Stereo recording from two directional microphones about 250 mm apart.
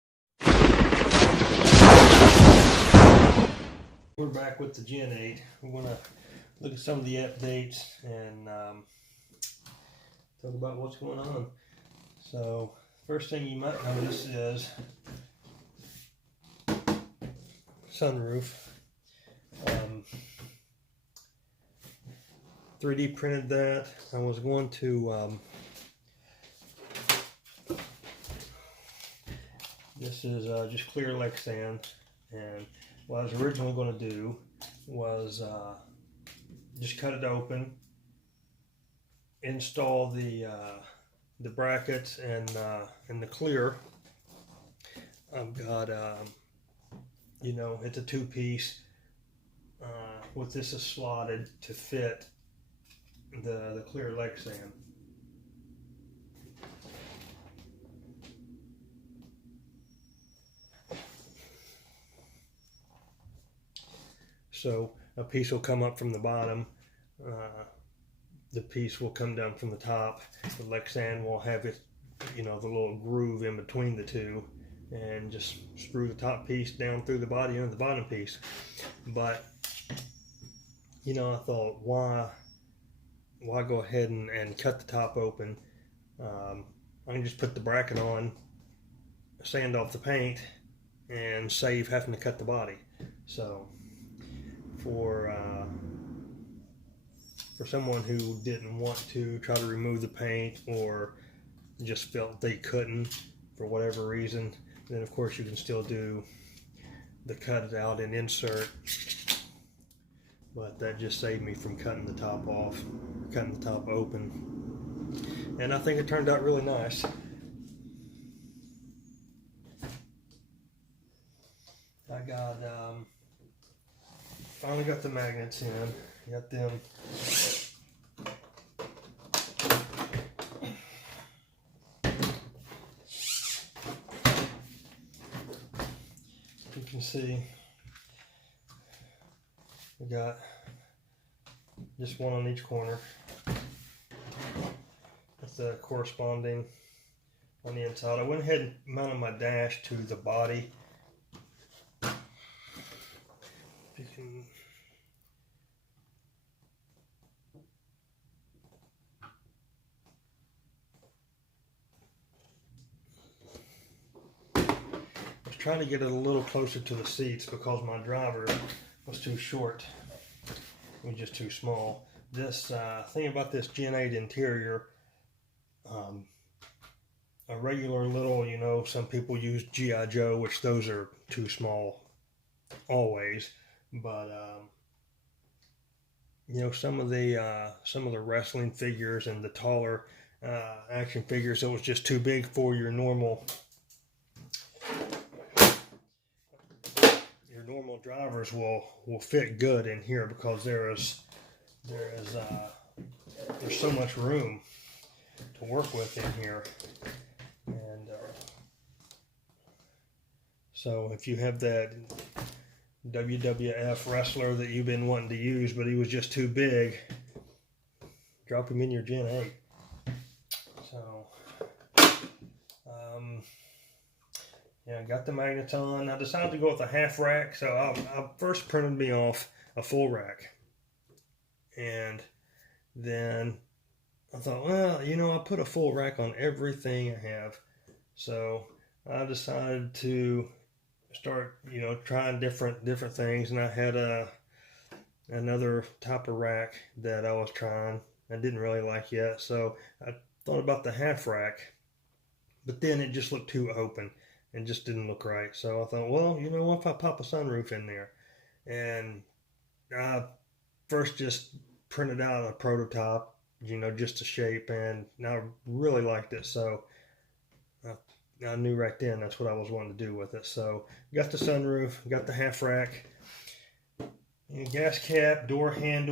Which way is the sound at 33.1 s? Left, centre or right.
Left.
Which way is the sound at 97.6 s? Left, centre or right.
Left.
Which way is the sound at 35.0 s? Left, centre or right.
Left.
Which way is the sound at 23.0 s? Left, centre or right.
Left.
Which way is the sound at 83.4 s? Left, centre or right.
Left.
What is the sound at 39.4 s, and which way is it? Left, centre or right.
Speech, left.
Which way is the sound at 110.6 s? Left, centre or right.
Left.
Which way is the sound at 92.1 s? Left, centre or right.
Left.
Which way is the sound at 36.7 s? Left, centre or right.
Left.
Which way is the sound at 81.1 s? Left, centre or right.
Left.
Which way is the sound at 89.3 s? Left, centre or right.
Left.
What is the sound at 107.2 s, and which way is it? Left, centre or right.
Speech, left.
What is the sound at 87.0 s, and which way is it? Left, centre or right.
Speech, left.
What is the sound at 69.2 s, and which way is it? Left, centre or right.
Speech, left.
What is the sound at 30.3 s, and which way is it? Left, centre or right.
Speech, left.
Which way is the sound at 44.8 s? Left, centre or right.
Left.